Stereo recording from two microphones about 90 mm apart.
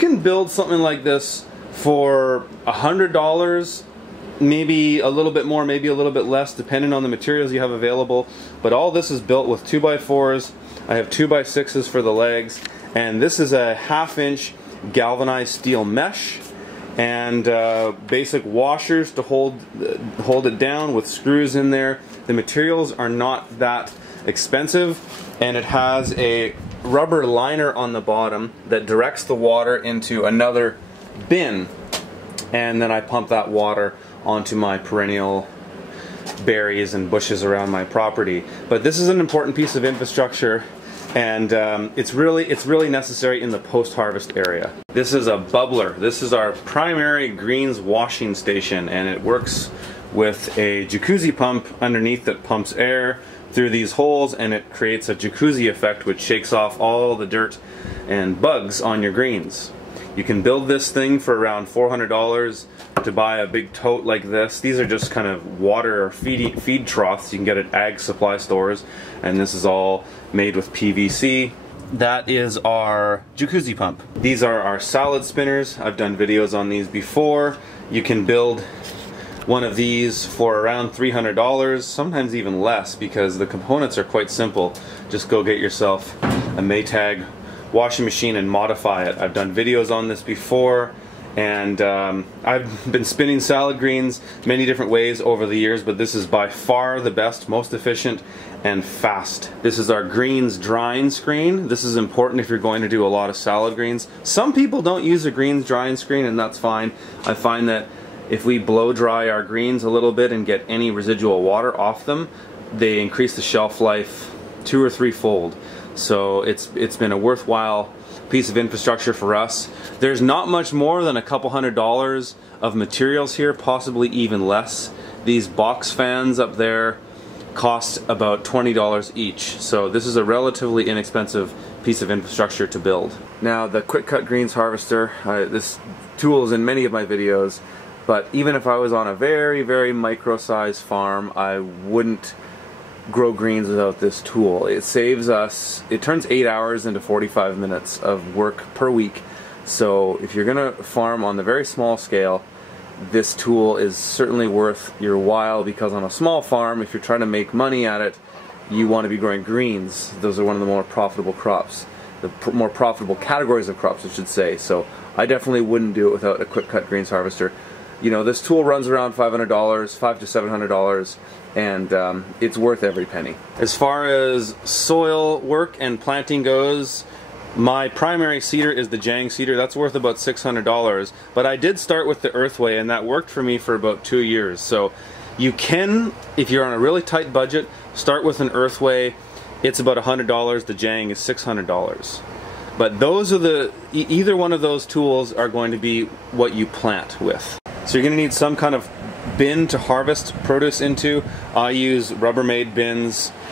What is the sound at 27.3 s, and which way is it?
Speech, 20° left (ahead or behind).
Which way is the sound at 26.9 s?
30° left (ahead or behind).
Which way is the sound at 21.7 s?
25° left (ahead or behind).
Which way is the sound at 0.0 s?
15° left (ahead or behind).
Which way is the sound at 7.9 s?
10° left (ahead or behind).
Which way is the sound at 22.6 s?
20° left (ahead or behind).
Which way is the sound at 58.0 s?
20° left (ahead or behind).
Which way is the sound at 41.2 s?
10° left (ahead or behind).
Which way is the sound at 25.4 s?
20° left (ahead or behind).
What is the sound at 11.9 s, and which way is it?
Speech, 30° left (ahead or behind).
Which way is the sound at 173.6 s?
5° left (ahead or behind).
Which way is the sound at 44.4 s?
30° left (ahead or behind).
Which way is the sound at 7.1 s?
25° left (ahead or behind).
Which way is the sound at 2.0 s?
35° left (ahead or behind).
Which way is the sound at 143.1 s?
20° left (ahead or behind).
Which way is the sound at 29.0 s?
5° left (ahead or behind).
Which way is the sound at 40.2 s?
30° left (ahead or behind).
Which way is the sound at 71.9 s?
25° left (ahead or behind).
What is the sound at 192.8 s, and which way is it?
Speech, 15° left (ahead or behind).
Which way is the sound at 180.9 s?
15° left (ahead or behind).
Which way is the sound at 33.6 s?
35° left (ahead or behind).